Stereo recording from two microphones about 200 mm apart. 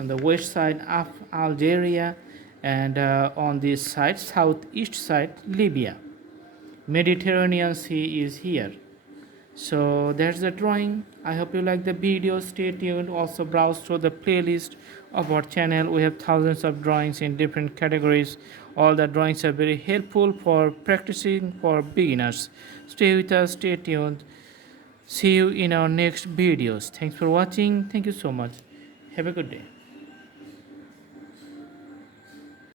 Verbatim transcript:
on the west side of Algeria, and uh, on this side, southeast side, Libya. Mediterranean Sea is here. So that's the drawing. I hope you like the video. Stay tuned. Also browse through the playlist of our channel. We have thousands of drawings in different categories. All the drawings are very helpful for practicing for beginners. Stay with us. Stay tuned. See you in our next videos. Thanks for watching. Thank you so much. Have a good day.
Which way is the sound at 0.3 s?
40° right (ahead or behind).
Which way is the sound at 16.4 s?
45° right (ahead or behind).